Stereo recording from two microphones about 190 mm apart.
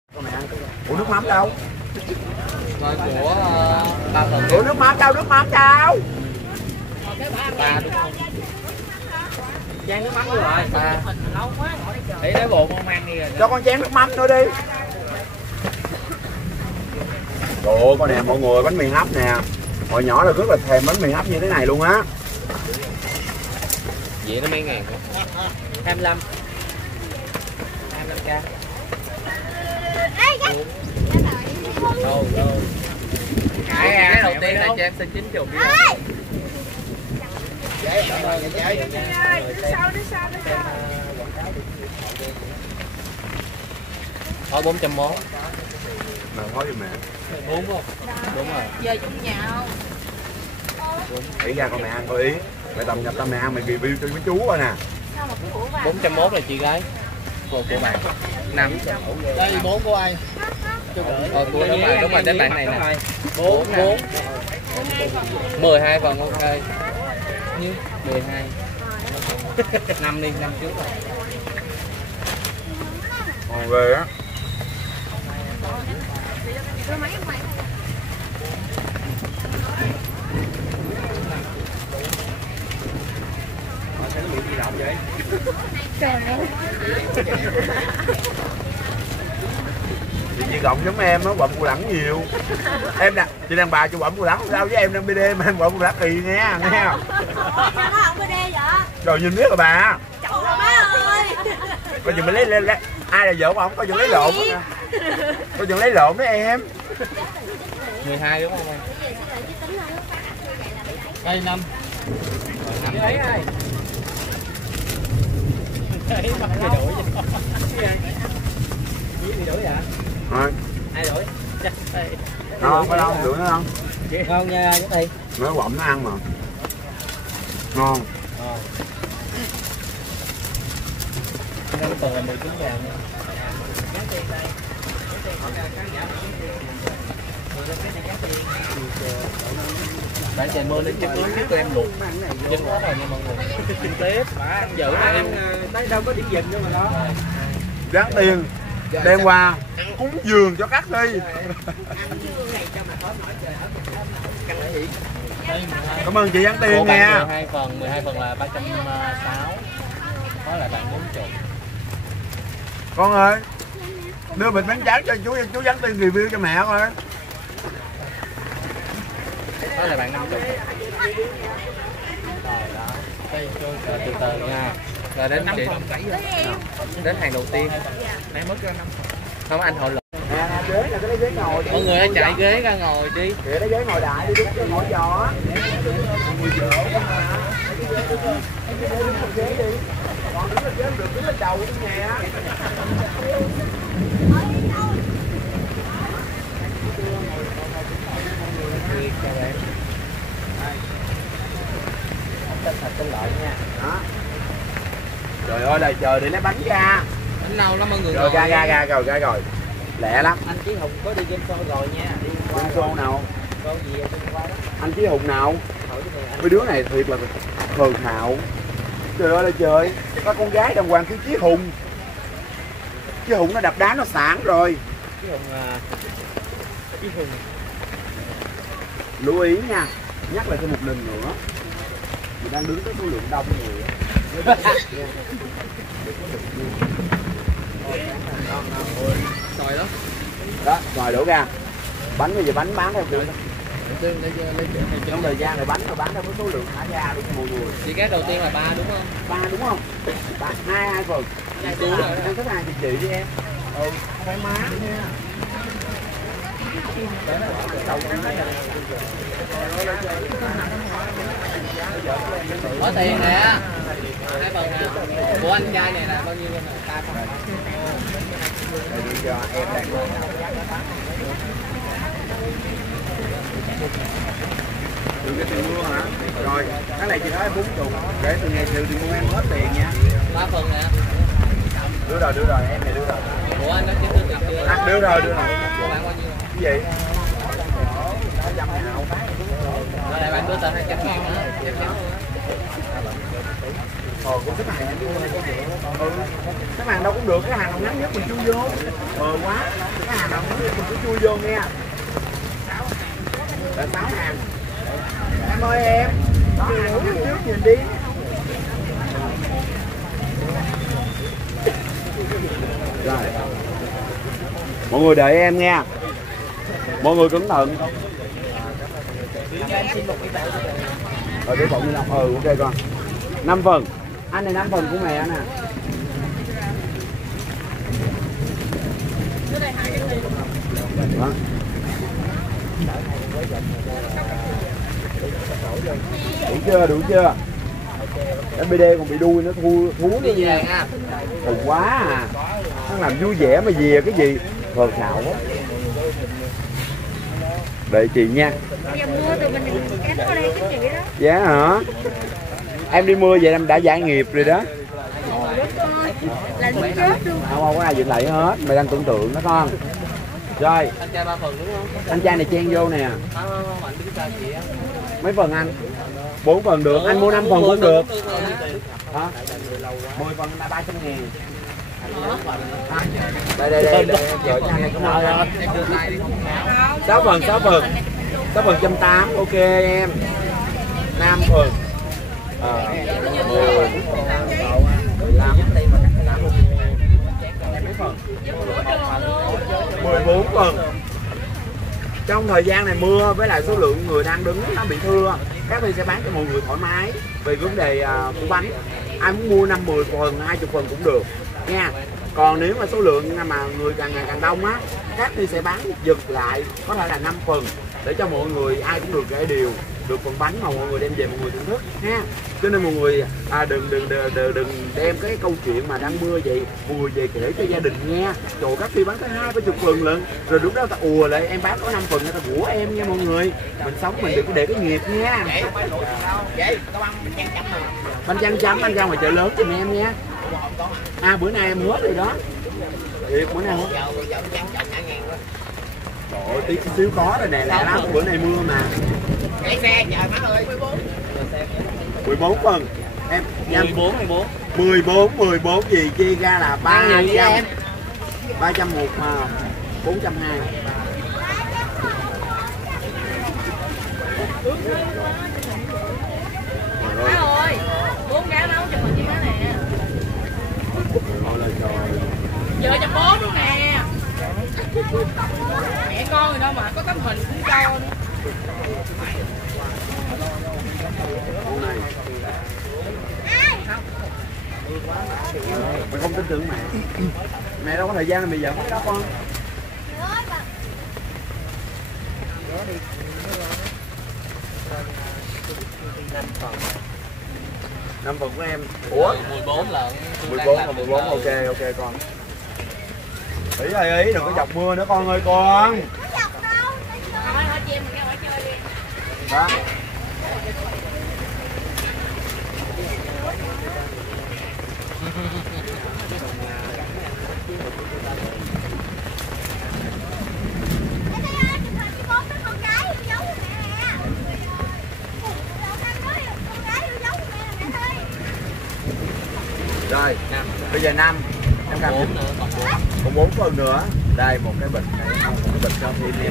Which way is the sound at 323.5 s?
Centre (ahead or behind).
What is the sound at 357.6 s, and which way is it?
Speech, 5° right (ahead or behind).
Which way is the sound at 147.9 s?
10° right (ahead or behind).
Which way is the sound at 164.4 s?
5° left (ahead or behind).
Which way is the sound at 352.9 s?
5° right (ahead or behind).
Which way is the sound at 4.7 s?
15° left (ahead or behind).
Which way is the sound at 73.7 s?
10° left (ahead or behind).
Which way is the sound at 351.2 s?
5° right (ahead or behind).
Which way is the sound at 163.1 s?
10° left (ahead or behind).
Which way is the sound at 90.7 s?
5° left (ahead or behind).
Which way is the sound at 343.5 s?
5° right (ahead or behind).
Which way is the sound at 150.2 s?
Centre (ahead or behind).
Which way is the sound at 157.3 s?
30° left (ahead or behind).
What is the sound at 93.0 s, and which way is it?
Speech, 5° left (ahead or behind).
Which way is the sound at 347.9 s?
5° right (ahead or behind).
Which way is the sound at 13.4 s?
10° left (ahead or behind).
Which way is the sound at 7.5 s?
45° left (ahead or behind).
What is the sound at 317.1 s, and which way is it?
Speech, 5° left (ahead or behind).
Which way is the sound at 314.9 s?
10° left (ahead or behind).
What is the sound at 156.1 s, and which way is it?
Speech, 5° left (ahead or behind).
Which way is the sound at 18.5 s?
Centre (ahead or behind).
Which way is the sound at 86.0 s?
50° right (ahead or behind).